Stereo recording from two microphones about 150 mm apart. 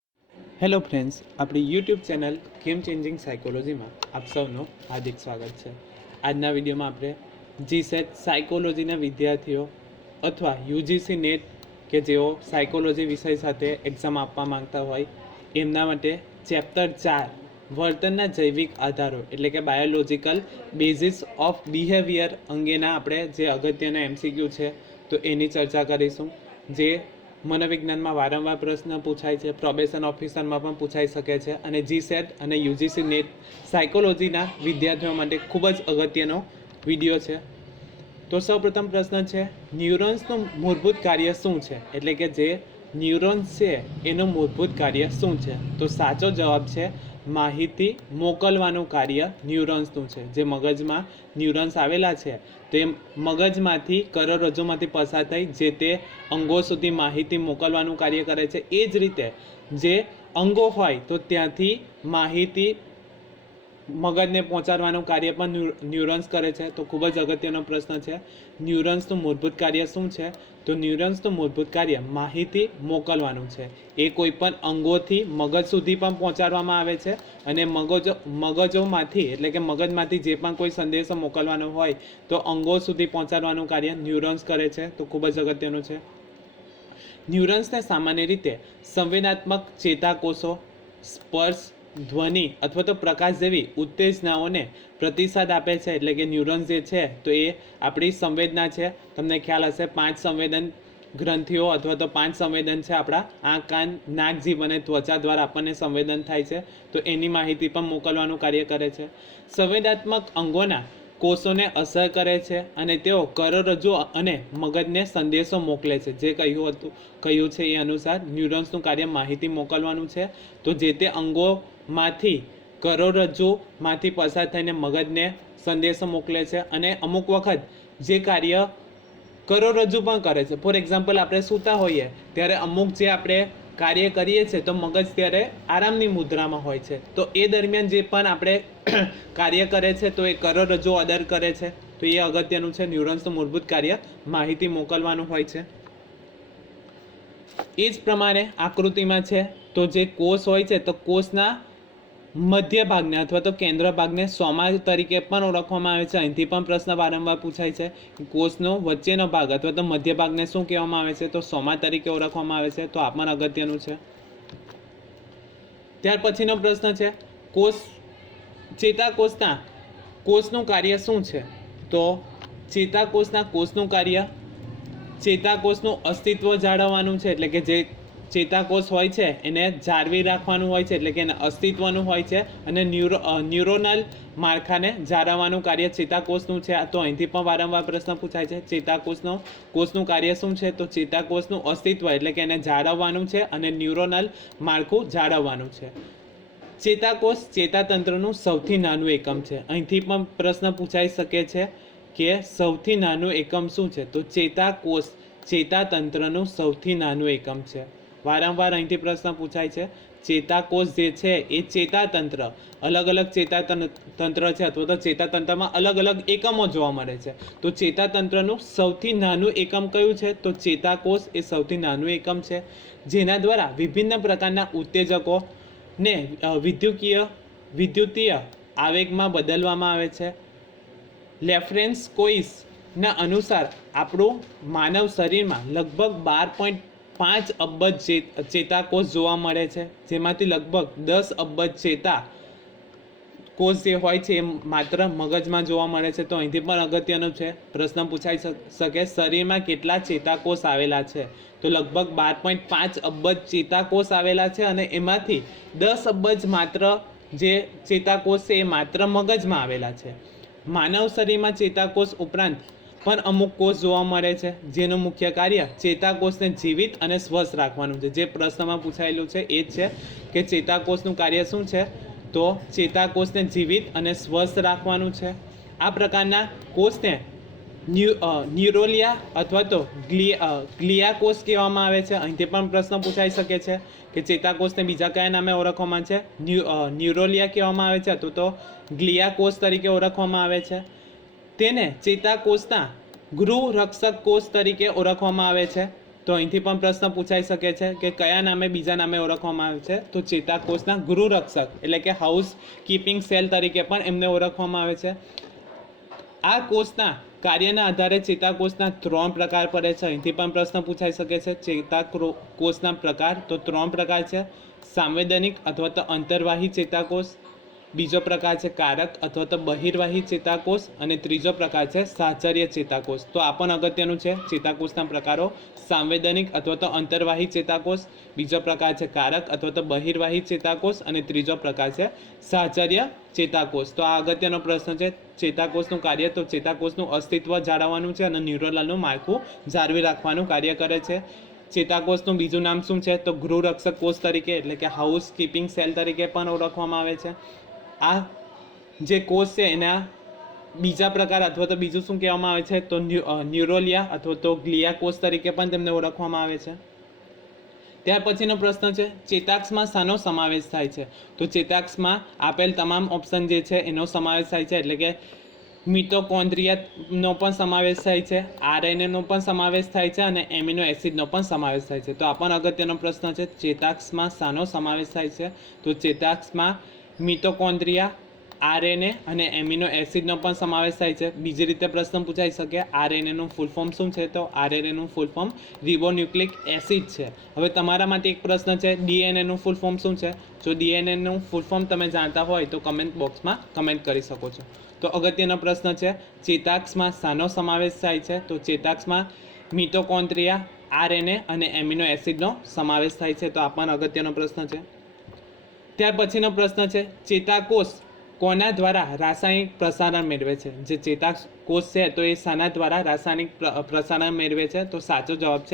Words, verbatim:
Hello friends, આપણી YouTube channel game changing સાયકોલોજીમાં આપ સૌનું હાર્દિક સ્વાગત છે. આજના વિડીયોમાં આપણે જીસેટ સાયકોલોજીના વિદ્યાર્થીઓ અથવા યુજીસી નેટ કે જેઓ સાયકોલોજી વિષય સાથે એક્ઝામ આપવા માંગતા હોય એમના માટે ચેપ્ટર ચાર વર્તનના જૈવિક આધારો એટલે કે બાયોલોજિકલ બેઝિસ ઓફ બિહેવિયર અંગેના આપણે જે અગત્યના એમસીક્યુ છે તો એની ચર્ચા કરીશું. જે મનોવિજ્ઞાનમાં વારંવાર પ્રશ્ન પૂછાય છે, પ્રોબેશન ઓફિસરમાં પણ પૂછાઈ શકે છે અને જીસેટ અને યુજીસી નેટ સાયકોલોજીના વિદ્યાર્થીઓ માટે ખૂબ જ અગત્યનો વિડીયો છે. તો સૌપ્રથમ પ્રશ્ન છે, ન્યુરોન્સનું મૂળભૂત કાર્ય શું છે? એટલે કે જે ન્યુરોન્સ છે એનું મૂળભૂત કાર્ય શું છે? તો સાચો જવાબ છે માહિતી મોકલવાનું કાર્ય ન્યુરોન્સનું છે. જે મગજમાં ન્યુરોન્સ આવેલા છે તે મગજમાંથી કરોડરજ્જુમાંથી પસાર થઈ જે તે અંગો સુધી માહિતી મોકલવાનું કાર્ય કરે છે. એ જ રીતે જે અંગો હોય તો ત્યાંથી માહિતી મગજને પહોંચાડવાનું કાર્ય પણ ન્યુરોન્સ કરે છે. તો ખૂબ જ અગત્યનો પ્રશ્ન છે, ન્યુરોન્સનું મૂળભૂત કાર્ય શું છે? તો ન્યુરોન્સનું મૂળભૂત કાર્ય માહિતી મોકલવાનું છે. એ કોઈ પણ અંગોથી મગજ સુધી પણ પહોંચાડવામાં આવે છે અને મગજો મગજોમાંથી એટલે કે મગજમાંથી જે પણ કોઈ સંદેશો મોકલવાનો હોય તો અંગો સુધી પહોંચાડવાનું કાર્ય ન્યુરોન્સ કરે છે. તો ખૂબ જ અગત્યનું છે. ન્યુરોન્સને સામાન્ય રીતે સંવેદનાત્મક ચેતાકોષો સ્પર્શ, ધ્વનિ અથવા તો પ્રકાશ જેવી ઉત્તેજનાઓને પ્રતિસાદ આપે છે. એટલે કે ન્યુરોન્સ જે છે તો એ આપણી સંવેદના છે. તમને ખ્યાલ હશે પાંચ સંવેદન ગ્રંથિઓ અથવા તો પાંચ સંવેદન છે આપણા આંખ, કાન, નાક, જીભ અને ત્વચા દ્વારા આપણને સંવેદન થાય છે. તો એની માહિતી પણ મોકલવાનું કાર્ય કરે છે. સંવેદનાત્મક અંગોના કોષોને અસર કરે છે અને તેઓ કરોડરજ્જુ અને મગજને સંદેશો મોકલે છે. જે કહ્યું હતું કહ્યું છે એ અનુસાર ન્યુરોન્સનું કાર્ય માહિતી મોકલવાનું છે. તો જે તે અંગોમાંથી કરોડરજ્જુમાંથી પસાર થઈને મગજને સંદેશો મોકલે છે અને અમુક વખત જે કાર્ય કરોડરજ્જુ પણ કરે છે. ફોર એક્ઝામ્પલ, આપણે સૂતા હોઈએ ત્યારે અમુક જે આપણે કાર્ય કરીએ છીએ તો મગજ ત્યારે આરામની મુદ્રામાં હોય છે. તો એ દરમિયાન જે પણ આપણે કાર્ય કરે છે તો એ કરોડરજ્જુ અદર કરે છે. તો એ અગત્યનું છે. ન્યુરોન્સનું મૂળભૂત કાર્ય માહિતી મોકલવાનું હોય છે. એ જ પ્રમાણે આકૃતિમાં છે તો જે કોષ હોય છે તો કોષના મધ્ય ભાગને અથવા તો કેન્દ્ર ભાગને સોમા તરીકે પણ ઓળખવામાં આવે છે. અહીંથી પણ પ્રશ્ન વારંવાર પૂછાય છે. કોષનો વચ્ચેનો ભાગ અથવા તો મધ્ય ભાગને શું કહેવામાં આવે છે? તો સોમા તરીકે ઓળખવામાં આવે છે. તો આ પણ અગત્યનું છે. ત્યાર પછીનો પ્રશ્ન છે, કોષ ચેતાકોષના કોષનું કાર્ય શું છે? તો ચેતાકોષના કોષનું કાર્ય ચેતાકોષનું અસ્તિત્વ જાળવવાનું છે. એટલે કે જે ચેતાકોષ હોય છે એને જાળવી રાખવાનું હોય છે એટલે કે એને અસ્તિત્વનું હોય છે અને ન્યુરો ન્યુરોનલ માળખાને જાળવવાનું કાર્ય ચેતાકોષનું છે. તો અહીંથી પણ વારંવાર પ્રશ્ન પૂછાય છે, ચેતાકોષનો કોષનું કાર્ય શું છે? તો ચેતાકોષનું અસ્તિત્વ એટલે કે એને જાળવવાનું છે અને ન્યુરોનલ માળખું જાળવવાનું છે. ચેતાકોષ ચેતાતંત્રનું સૌથી નાનું એકમ છે. અહીંથી પણ પ્રશ્ન પૂછાઈ શકે છે કે સૌથી નાનું એકમ શું છે? તો ચેતાકોષ ચેતાતંત્રનું સૌથી નાનું એકમ છે. વારંવાર અહીંથી પ્રશ્ન પૂછાય છે. ચેતાકોષ જે છે એ ચેતાતંત્ર અલગ અલગ ચેતાતંત્ર છે અથવા તો ચેતાતંત્રમાં અલગ અલગ એકમો જોવા મળે છે. તો ચેતાતંત્રનું સૌથી નાનું એકમ કયું છે? તો ચેતાકોષ એ સૌથી નાનું એકમ છે જેના દ્વારા વિભિન્ન પ્રકારના ઉત્તેજકો ને વિદ્યુકીય વિદ્યુતીય આવેગમાં બદલવામાં આવે છે. લેફ્રેન્કોઇસના અનુસાર આપણું માનવ શરીરમાં લગભગ બાર પોઈન્ટ પાંચ અબજ ચેતાકોષ જોવા મળે છે, જેમાંથી લગભગ દસ અબજ ચેતા કોષ જે હોય છે એ માત્ર મગજમાં જોવા મળે છે. તો અહીંથી પણ અગત્યનું છે, પ્રશ્ન પૂછાઈ શકે શરીરમાં કેટલા ચેતાકોષ આવેલા છે, તો લગભગ બાર પોઈન્ટ પાંચ અબજ ચેતાકોષ આવેલા છે અને એમાંથી દસ અબજ માત્ર જે ચેતાકોષ છે એ માત્ર મગજમાં આવેલા છે. માનવ શરીરમાં ચેતાકોષ ઉપરાંત પણ અમુક કોષ જોવા મળે છે જેનું મુખ્ય કાર્ય ચેતાકોષને જીવિત અને સ્વસ્થ રાખવાનું છે. જે પ્રશ્નમાં પૂછાયેલું છે એ જ છે કે ચેતાકોષનું કાર્ય શું છે, તો ચેતાકોષને જીવિત અને સ્વસ્થ રાખવાનું છે. આ પ્રકારના કોષને ન્યુરોલિયા અથવા તો ગ્લિયા કોષ કહેવામાં આવે છે. અહીંથી પણ પ્રશ્ન પૂછાઈ શકે છે કે ચેતાકોષને બીજા કયા નામે ઓળખવામાં છે, ન્યુરોલિયા કહેવામાં આવે છે અથવા તો ગ્લિયા કોષ તરીકે ઓળખવામાં આવે છે. તેને ચેતાકોષના ગૃહ રક્ષક કોષ તરીકે ઓળખવામાં આવે છે. તો અહીંથી પણ પ્રશ્ન પૂછાઈ શકે છે કે કયા નામે બીજા નામે ઓળખવામાં આવે છે, તો ચેતાકોષના ગૃહ રક્ષક એટલે કે હાઉસ કીપિંગ સેલ તરીકે પણ એમને ઓળખવામાં આવે છે. આ કોષના કાર્યના આધારે ચેતાકોષના ત્રણ પ્રકાર પડે છે. અહીંથી પણ પ્રશ્ન પૂછાઈ શકે છે ચેતાકોષના પ્રકાર, તો ત્રણ પ્રકાર છે. સાંવેદનિક અથવા તો અંતર્વાહી ચેતાકોષ, બીજો પ્રકાર છે કારક અથવા તો બહિર્વાહી ચેતાકોષ અને ત્રીજો પ્રકાર છે સાહચર્ય ચેતાકોષ. તો આ પણ અગત્યનું છે. ચેતાકોષના પ્રકારો સાંવેદનિક અથવા તો અંતર્વાહી ચેતાકોષ, બીજો પ્રકાર છે કારક અથવા તો બહિર્વાહી ચેતાકોષ અને ત્રીજો પ્રકાર છે સાહચર્ય ચેતાકોષ. તો આ અગત્યનો પ્રશ્ન છે. ચેતાકોષનું કાર્ય, તો ચેતાકોષનું અસ્તિત્વ જાળવવાનું છે અને ન્યુરોનલનું માળખું જાળવી રાખવાનું કાર્ય કરે છે. ચેતાકોષનું બીજું નામ શું છે, તો ગૃહ રક્ષક કોષ તરીકે એટલે કે હાઉસ કીપિંગ સેલ તરીકે પણ ઓળખવામાં આવે છે. આ જે કોષ છે એના બીજા પ્રકાર અથવા તો બીજું શું કહેવામાં આવે છે, તો ન્યુરોલિયા અથવા તો ગ્લિયા કોષ તરીકે પણ તેમને ઓળખવામાં આવે છે. ત્યાર પછીનો પ્રશ્ન છે ચેતાક્ષમાં શાનો સમાવેશ થાય છે, તો ચેતાક્ષમાં આપેલ તમામ ઓપ્શન જે છે એનો સમાવેશ થાય છે, એટલે કે મિટોકોન્ડ્રિયાનો પણ સમાવેશ થાય છે, આરએનએનો પણ સમાવેશ થાય છે અને એમિનો એસિડનો પણ સમાવેશ થાય છે. તો આ પણ અગત્યનો પ્રશ્ન છે. ચેતાક્ષમાં શાનો સમાવેશ થાય છે, તો ચેતાક્ષમાં મિટોકોન્ડ્રિયા, આરએનએ અને એમિનો એસિડનો પણ સમાવેશ થાય છે. બીજી રીતે પ્રશ્ન પૂછાઈ શકે આરએનએનું ફૂલ ફોર્મ શું છે, તો આરએનએનું ફૂલ ફોર્મ રિબોન્યુક્લિક એસિડ છે. હવે તમારા માટે એક પ્રશ્ન છે ડીએનએનું ફૂલ ફોર્મ શું છે, જો ડીએનએનું ફૂલ ફોર્મ તમે જાણતા હોય તો કમેન્ટ બોક્સમાં કમેન્ટ કરી શકો છો. તો અગત્યનો પ્રશ્ન છે ચેતાક્ષમાં શાનો સમાવેશ થાય છે, તો ચેતાક્ષમાં મિટોકોન્ડ્રિયા, આરએનએ અને એમિનો એસિડનો સમાવેશ થાય છે. તો આ પણ અગત્યનો પ્રશ્ન છે. ત્યાર પછીનો પ્રશ્ન છે ચેતાકોષ કોના દ્વારા રાસાયણિક પ્રસારણ મેળવે છે, જે ચેતાકોષ છે તો એ શાના દ્વારા રાસાયણિક પ્રસારણ મેળવે છે, તો સાચો જવાબ છે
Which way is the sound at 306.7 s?
50° left (ahead or behind).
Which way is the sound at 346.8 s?
55° left (ahead or behind).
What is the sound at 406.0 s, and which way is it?
Speech, 45° left (ahead or behind).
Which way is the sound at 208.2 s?
50° left (ahead or behind).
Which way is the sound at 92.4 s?
50° left (ahead or behind).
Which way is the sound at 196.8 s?
50° left (ahead or behind).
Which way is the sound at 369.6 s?
60° left (ahead or behind).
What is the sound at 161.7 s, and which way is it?
Speech, 45° left (ahead or behind).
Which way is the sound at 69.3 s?
50° left (ahead or behind).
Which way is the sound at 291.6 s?
55° left (ahead or behind).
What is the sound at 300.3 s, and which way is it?
Speech, 50° left (ahead or behind).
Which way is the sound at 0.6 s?
35° left (ahead or behind).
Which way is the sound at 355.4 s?
75° left (ahead or behind).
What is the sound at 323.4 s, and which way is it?
Speech, 50° left (ahead or behind).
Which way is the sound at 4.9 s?
45° left (ahead or behind).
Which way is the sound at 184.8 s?
50° left (ahead or behind).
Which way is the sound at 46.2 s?
50° left (ahead or behind).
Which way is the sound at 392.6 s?
55° left (ahead or behind).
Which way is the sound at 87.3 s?
50° left (ahead or behind).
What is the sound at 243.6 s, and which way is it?
A man's voice, 55° left (ahead or behind).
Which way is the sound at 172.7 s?
50° left (ahead or behind).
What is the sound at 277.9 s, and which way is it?
A man's voice, 55° left (ahead or behind).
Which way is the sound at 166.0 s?
50° left (ahead or behind).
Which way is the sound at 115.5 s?
55° left (ahead or behind).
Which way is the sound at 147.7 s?
50° left (ahead or behind).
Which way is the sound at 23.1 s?
55° left (ahead or behind).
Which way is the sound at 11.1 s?
65° left (ahead or behind).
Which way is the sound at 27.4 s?
65° left (ahead or behind).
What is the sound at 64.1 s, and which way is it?
A man's voice, 50° left (ahead or behind).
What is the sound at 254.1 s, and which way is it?
A man's voice, 55° left (ahead or behind).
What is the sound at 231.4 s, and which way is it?
A man's voice, 60° left (ahead or behind).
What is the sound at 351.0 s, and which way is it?
A man's voice, 60° left (ahead or behind).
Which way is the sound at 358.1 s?
60° left (ahead or behind).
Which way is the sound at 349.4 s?
55° left (ahead or behind).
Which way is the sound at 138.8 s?
55° left (ahead or behind).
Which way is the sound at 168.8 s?
45° left (ahead or behind).